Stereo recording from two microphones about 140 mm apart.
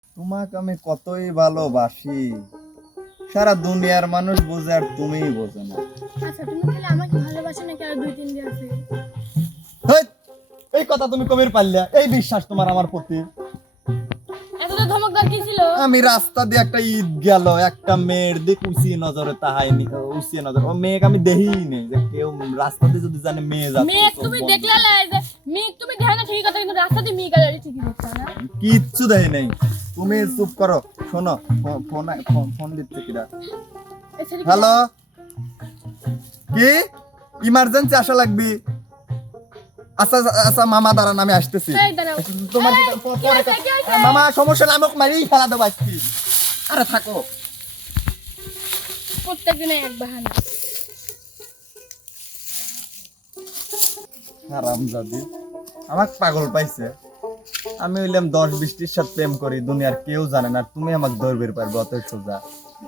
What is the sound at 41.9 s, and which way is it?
A child's voice, 25° right (ahead or behind).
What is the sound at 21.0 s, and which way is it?
A child's voice, 40° right (ahead or behind).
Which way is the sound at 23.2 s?
40° right (ahead or behind).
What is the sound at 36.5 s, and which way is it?
A child's voice, 30° right (ahead or behind).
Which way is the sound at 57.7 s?
25° right (ahead or behind).